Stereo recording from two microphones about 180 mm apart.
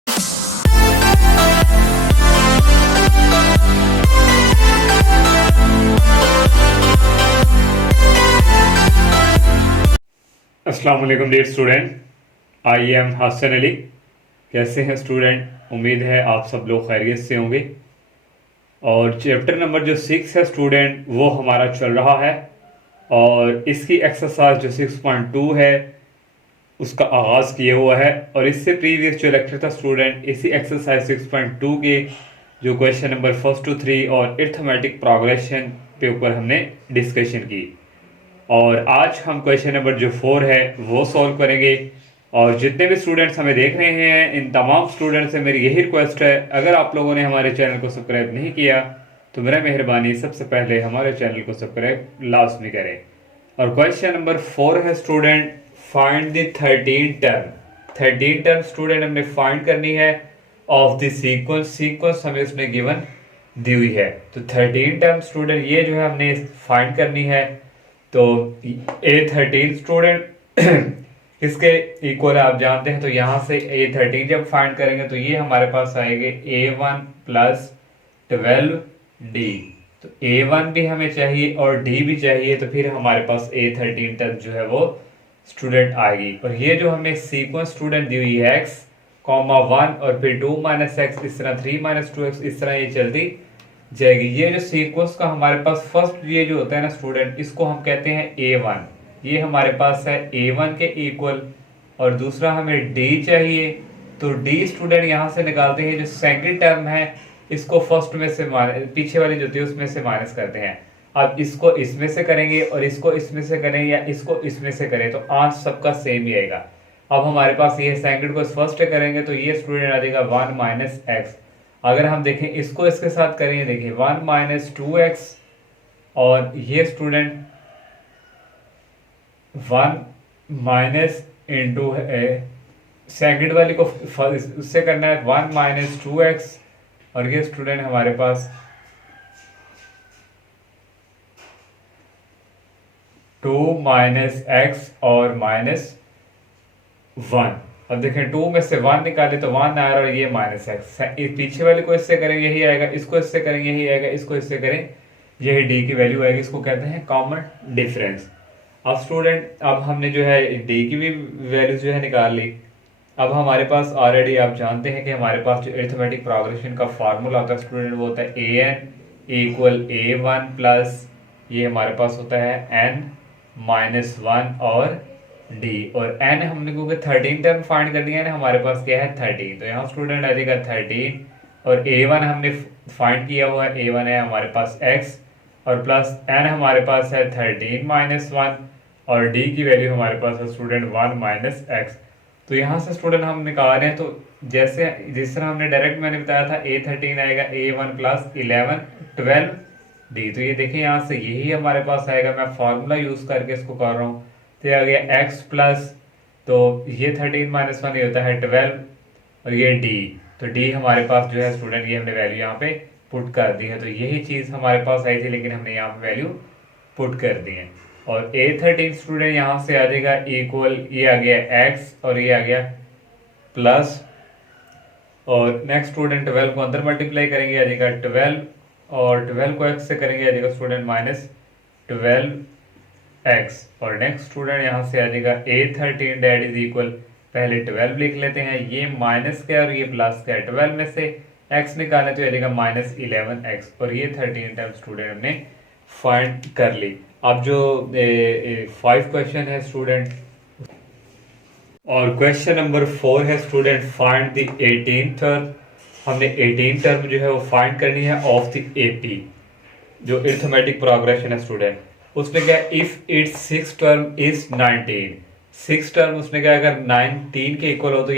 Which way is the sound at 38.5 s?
50° right (ahead or behind).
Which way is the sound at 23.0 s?
45° right (ahead or behind).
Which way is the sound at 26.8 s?
45° right (ahead or behind).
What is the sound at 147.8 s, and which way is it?
Speech, 30° right (ahead or behind).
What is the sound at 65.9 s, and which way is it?
Speech, 30° right (ahead or behind).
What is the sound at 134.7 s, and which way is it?
Speech, 20° right (ahead or behind).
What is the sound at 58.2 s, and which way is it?
Speech, 40° right (ahead or behind).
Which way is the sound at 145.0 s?
20° right (ahead or behind).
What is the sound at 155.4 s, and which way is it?
Speech, 15° right (ahead or behind).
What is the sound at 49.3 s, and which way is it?
Speech, 45° right (ahead or behind).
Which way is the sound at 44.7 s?
45° right (ahead or behind).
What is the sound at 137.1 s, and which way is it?
Speech, 20° right (ahead or behind).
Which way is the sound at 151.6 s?
30° right (ahead or behind).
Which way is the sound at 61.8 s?
35° right (ahead or behind).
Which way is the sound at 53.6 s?
45° right (ahead or behind).